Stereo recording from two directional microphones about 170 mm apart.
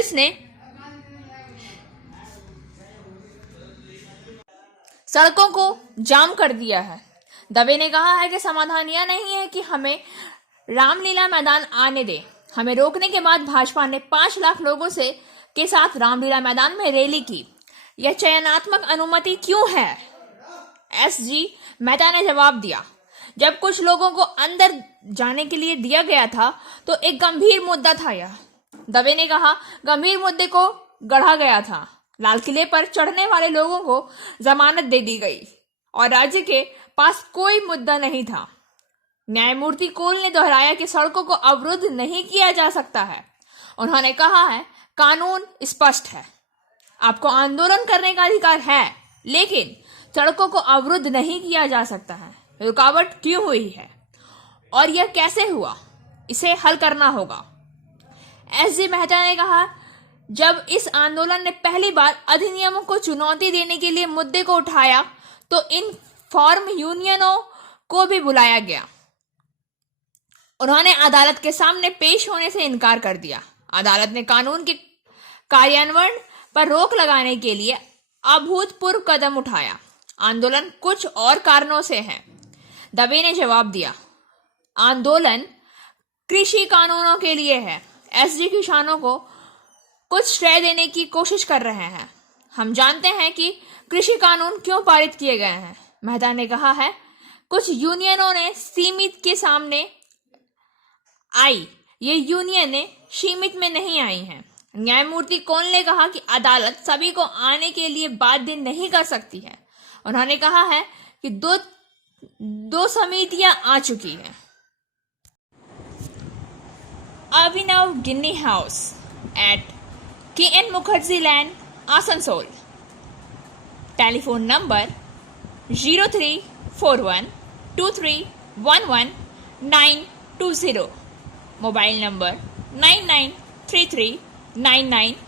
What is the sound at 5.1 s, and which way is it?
A woman's voice, 30° right (ahead or behind).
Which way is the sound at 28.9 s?
30° right (ahead or behind).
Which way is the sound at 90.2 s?
35° right (ahead or behind).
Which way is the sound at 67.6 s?
35° right (ahead or behind).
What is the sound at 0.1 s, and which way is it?
A woman's voice, 50° right (ahead or behind).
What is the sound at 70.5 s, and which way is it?
A woman's voice, 40° right (ahead or behind).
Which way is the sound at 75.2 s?
40° right (ahead or behind).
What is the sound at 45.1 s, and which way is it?
A woman's voice, 20° right (ahead or behind).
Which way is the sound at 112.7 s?
35° right (ahead or behind).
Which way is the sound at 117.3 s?
40° right (ahead or behind).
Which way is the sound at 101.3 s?
40° right (ahead or behind).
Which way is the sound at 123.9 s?
45° right (ahead or behind).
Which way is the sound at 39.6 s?
30° right (ahead or behind).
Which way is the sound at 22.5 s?
35° right (ahead or behind).